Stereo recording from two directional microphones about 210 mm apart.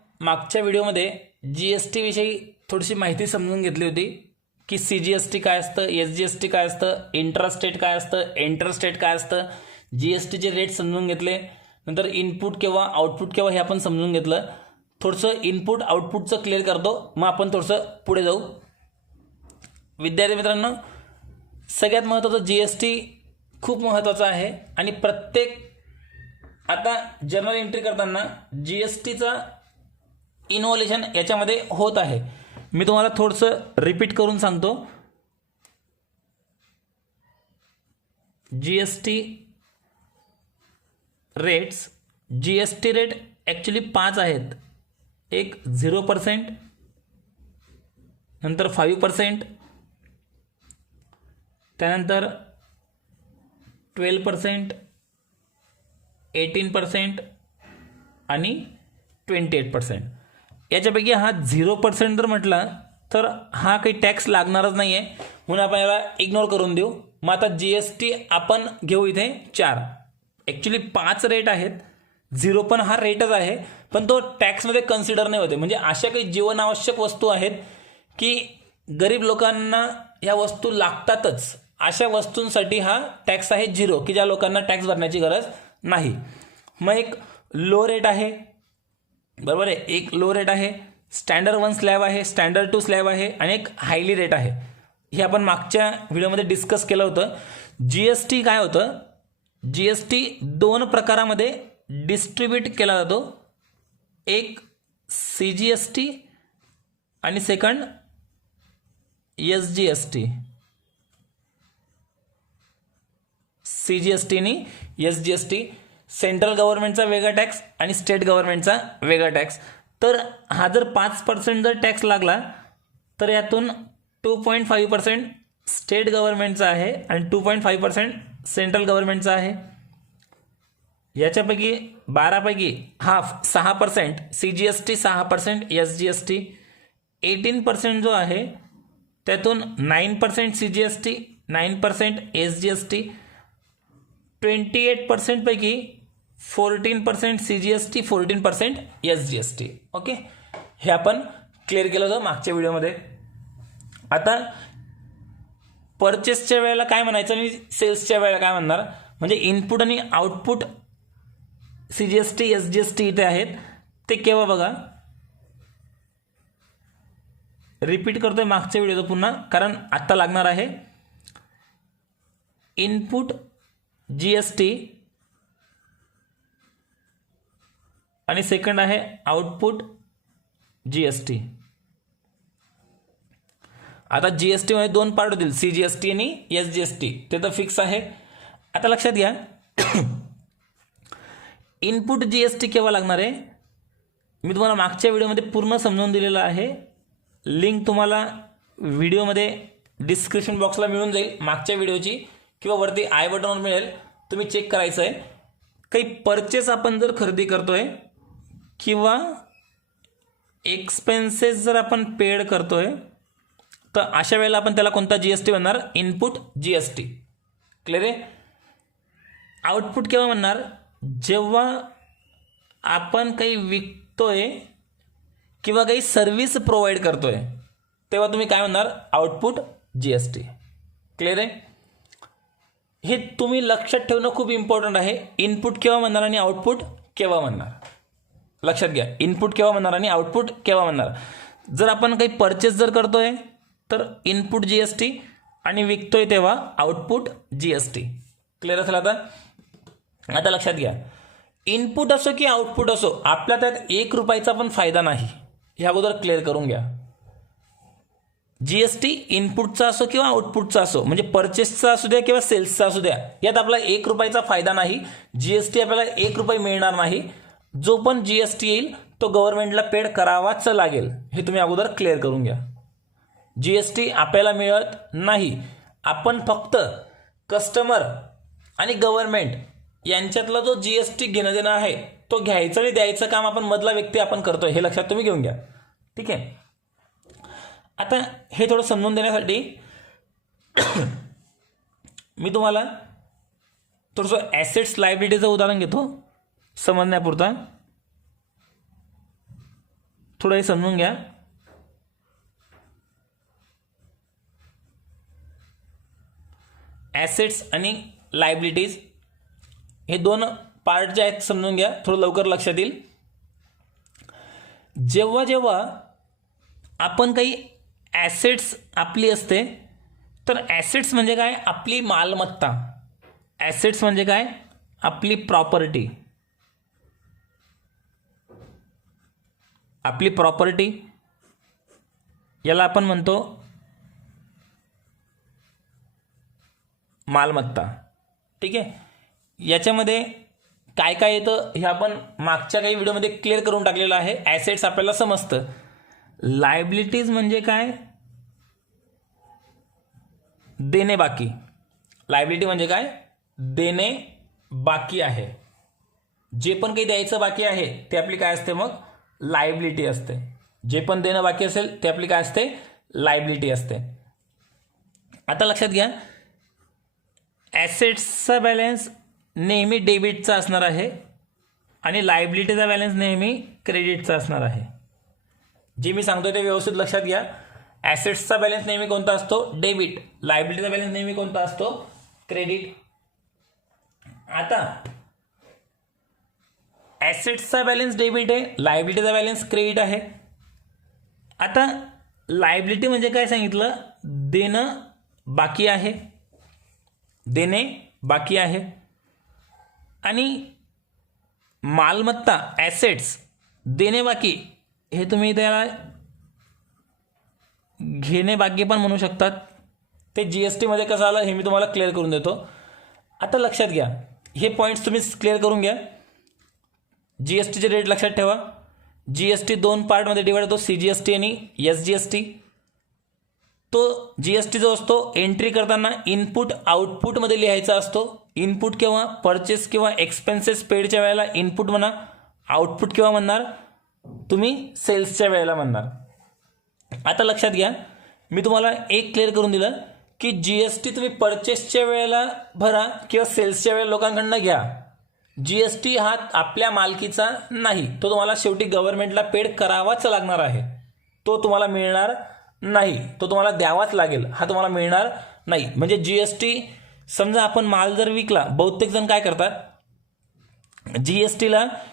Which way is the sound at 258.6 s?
40° right (ahead or behind).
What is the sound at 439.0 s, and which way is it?
A man's voice, 35° right (ahead or behind).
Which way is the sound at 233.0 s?
25° right (ahead or behind).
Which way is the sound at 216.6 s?
30° right (ahead or behind).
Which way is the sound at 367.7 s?
45° right (ahead or behind).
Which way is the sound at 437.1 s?
30° right (ahead or behind).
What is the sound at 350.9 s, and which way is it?
A woman's voice, 50° right (ahead or behind).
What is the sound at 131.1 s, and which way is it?
A man's voice, 45° right (ahead or behind).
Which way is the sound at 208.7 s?
50° right (ahead or behind).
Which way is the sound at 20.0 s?
35° right (ahead or behind).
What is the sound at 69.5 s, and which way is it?
A man's voice, 50° right (ahead or behind).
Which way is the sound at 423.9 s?
45° right (ahead or behind).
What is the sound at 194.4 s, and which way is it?
A man's voice, 50° right (ahead or behind).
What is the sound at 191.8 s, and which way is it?
A man's voice, 50° right (ahead or behind).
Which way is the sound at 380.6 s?
35° right (ahead or behind).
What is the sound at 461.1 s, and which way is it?
A man's voice, 35° right (ahead or behind).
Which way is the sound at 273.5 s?
30° right (ahead or behind).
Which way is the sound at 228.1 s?
30° right (ahead or behind).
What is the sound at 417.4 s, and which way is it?
A man's voice, 40° right (ahead or behind).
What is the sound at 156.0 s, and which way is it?
Speech, 50° right (ahead or behind).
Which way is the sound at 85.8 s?
45° right (ahead or behind).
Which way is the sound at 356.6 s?
30° right (ahead or behind).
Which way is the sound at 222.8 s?
50° right (ahead or behind).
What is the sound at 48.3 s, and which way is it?
A man's voice, 45° right (ahead or behind).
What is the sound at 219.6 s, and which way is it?
A man's voice, 50° right (ahead or behind).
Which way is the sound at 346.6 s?
45° right (ahead or behind).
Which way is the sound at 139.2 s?
50° right (ahead or behind).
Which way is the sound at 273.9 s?
15° right (ahead or behind).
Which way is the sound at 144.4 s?
50° right (ahead or behind).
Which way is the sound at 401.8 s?
45° right (ahead or behind).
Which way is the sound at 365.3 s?
35° right (ahead or behind).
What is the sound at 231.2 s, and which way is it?
A man's voice, 20° right (ahead or behind).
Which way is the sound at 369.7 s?
50° right (ahead or behind).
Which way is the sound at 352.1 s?
35° right (ahead or behind).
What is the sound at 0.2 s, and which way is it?
A woman's voice, 35° right (ahead or behind).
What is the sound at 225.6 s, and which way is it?
A man's voice, 50° right (ahead or behind).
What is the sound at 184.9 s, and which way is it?
A man's voice, 50° right (ahead or behind).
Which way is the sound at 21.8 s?
35° right (ahead or behind).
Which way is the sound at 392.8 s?
45° right (ahead or behind).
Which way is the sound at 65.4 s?
35° right (ahead or behind).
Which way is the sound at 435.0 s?
20° right (ahead or behind).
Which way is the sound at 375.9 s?
40° right (ahead or behind).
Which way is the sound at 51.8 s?
45° right (ahead or behind).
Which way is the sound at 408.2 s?
45° right (ahead or behind).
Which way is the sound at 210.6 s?
50° right (ahead or behind).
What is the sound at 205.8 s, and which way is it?
A man's voice, 50° right (ahead or behind).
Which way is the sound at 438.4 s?
40° right (ahead or behind).